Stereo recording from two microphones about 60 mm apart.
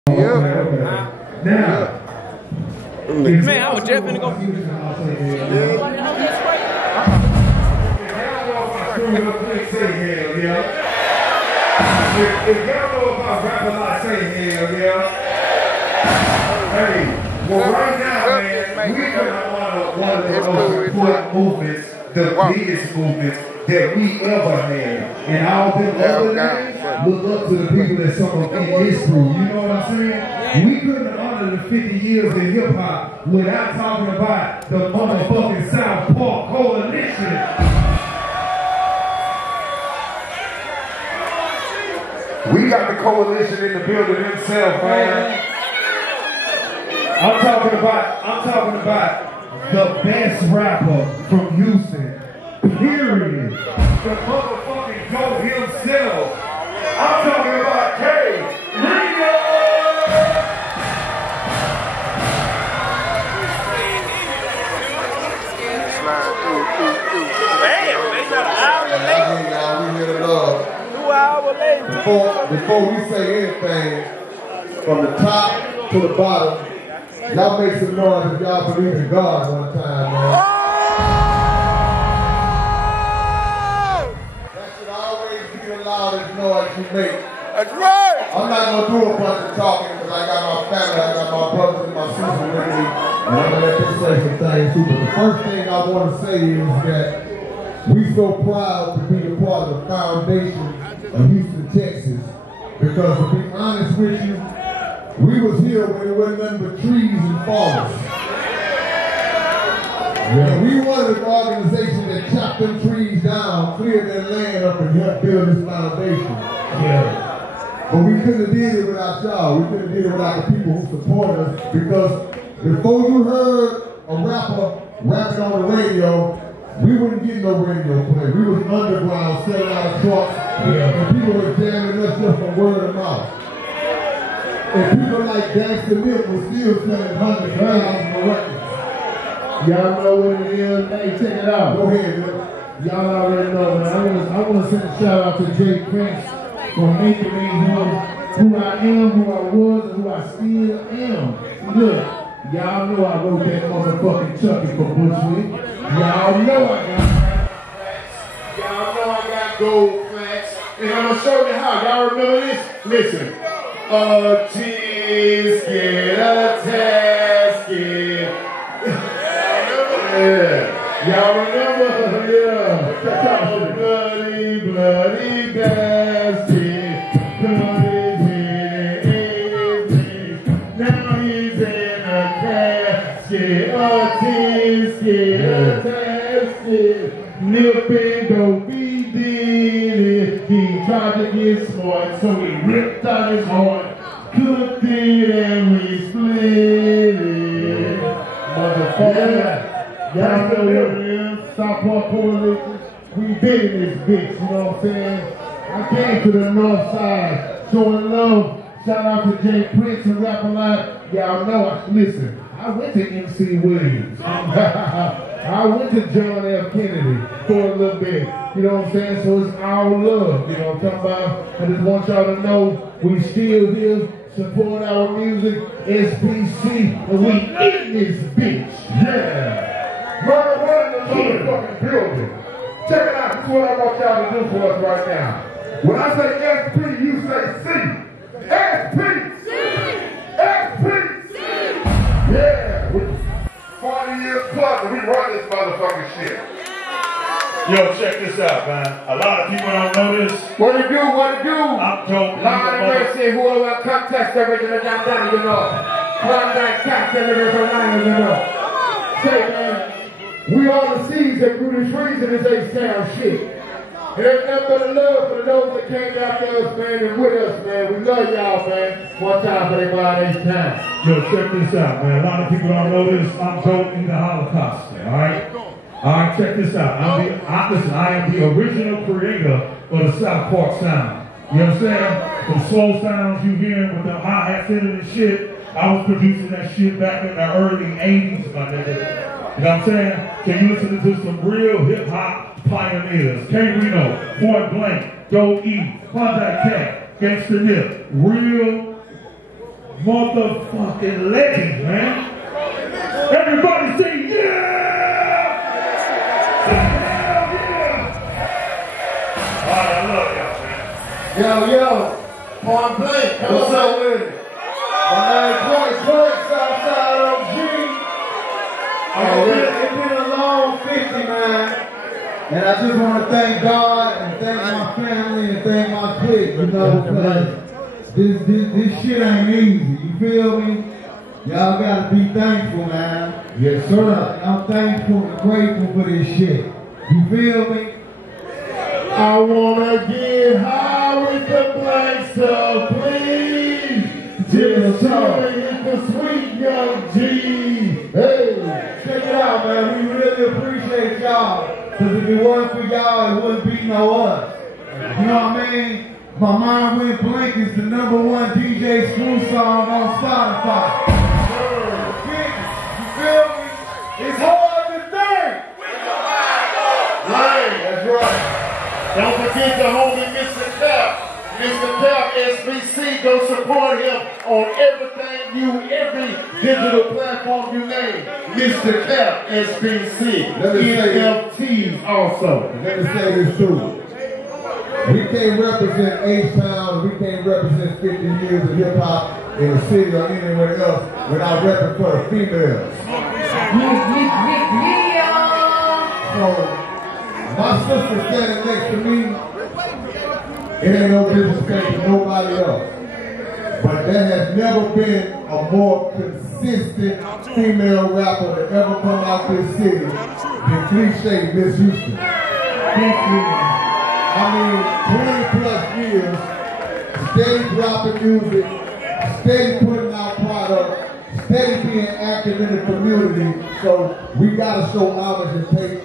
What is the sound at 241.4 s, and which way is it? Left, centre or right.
Music, left.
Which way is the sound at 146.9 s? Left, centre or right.
Left.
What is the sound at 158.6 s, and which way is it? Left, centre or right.
Speech, left.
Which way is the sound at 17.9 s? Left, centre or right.
Right.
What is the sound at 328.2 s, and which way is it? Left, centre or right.
A man's voice, right.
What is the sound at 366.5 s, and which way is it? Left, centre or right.
Battle cry, left.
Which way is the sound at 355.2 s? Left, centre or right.
Left.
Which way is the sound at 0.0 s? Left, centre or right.
Centre.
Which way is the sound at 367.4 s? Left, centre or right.
Left.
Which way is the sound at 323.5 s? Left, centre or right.
Left.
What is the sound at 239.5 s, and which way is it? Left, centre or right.
Battle cry, left.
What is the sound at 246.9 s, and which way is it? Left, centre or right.
Run, right.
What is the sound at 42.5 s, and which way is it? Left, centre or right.
Speech, right.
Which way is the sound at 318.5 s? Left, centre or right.
Left.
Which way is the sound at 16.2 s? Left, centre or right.
Right.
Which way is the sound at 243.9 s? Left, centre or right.
Left.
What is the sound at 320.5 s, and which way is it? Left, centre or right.
A man's voice, left.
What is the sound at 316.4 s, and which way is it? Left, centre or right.
Music, left.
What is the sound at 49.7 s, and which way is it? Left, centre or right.
A man's voice, right.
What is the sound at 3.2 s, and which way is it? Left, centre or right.
A man's voice, left.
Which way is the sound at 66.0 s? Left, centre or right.
Right.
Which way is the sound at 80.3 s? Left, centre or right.
Right.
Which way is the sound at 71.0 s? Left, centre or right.
Right.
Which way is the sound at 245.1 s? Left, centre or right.
Left.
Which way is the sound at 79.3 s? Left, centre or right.
Right.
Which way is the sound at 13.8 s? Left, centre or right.
Right.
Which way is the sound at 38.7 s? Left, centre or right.
Right.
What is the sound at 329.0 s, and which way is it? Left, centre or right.
A man's voice, left.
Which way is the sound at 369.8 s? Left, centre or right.
Left.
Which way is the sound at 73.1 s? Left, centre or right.
Left.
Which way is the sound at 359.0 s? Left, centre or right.
Left.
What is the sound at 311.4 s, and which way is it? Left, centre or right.
A man's voice, left.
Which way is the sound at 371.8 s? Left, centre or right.
Left.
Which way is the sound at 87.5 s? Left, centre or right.
Right.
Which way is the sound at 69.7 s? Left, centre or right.
Right.